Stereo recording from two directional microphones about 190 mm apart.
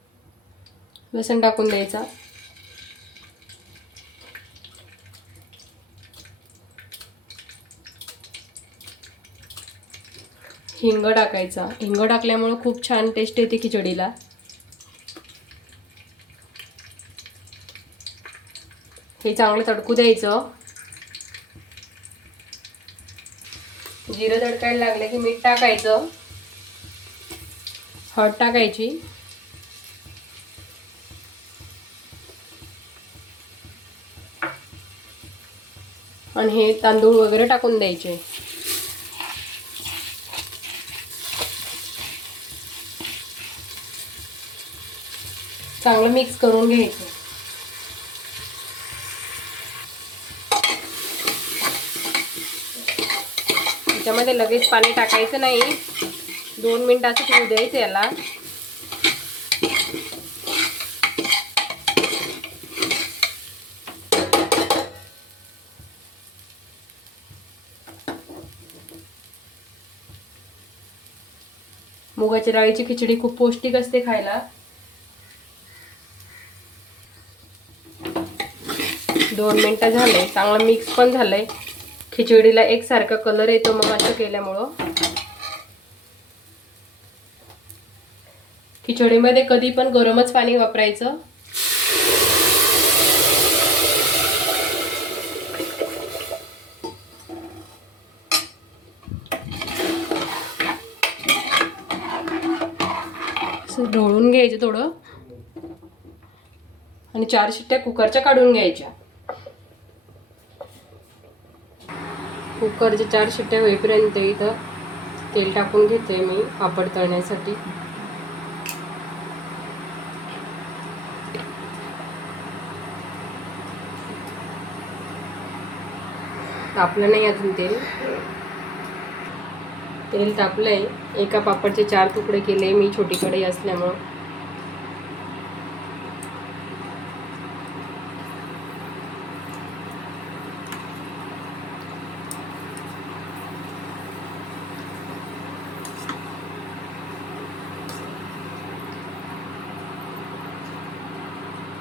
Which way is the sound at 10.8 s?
20° left (ahead or behind).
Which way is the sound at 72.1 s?
15° left (ahead or behind).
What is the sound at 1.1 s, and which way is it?
A woman's voice, 25° left (ahead or behind).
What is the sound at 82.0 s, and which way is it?
Speech, 5° left (ahead or behind).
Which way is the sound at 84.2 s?
10° left (ahead or behind).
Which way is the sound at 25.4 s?
5° left (ahead or behind).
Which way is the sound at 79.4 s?
5° left (ahead or behind).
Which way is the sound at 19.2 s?
15° left (ahead or behind).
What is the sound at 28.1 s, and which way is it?
Speech, 30° left (ahead or behind).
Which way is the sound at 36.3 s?
20° left (ahead or behind).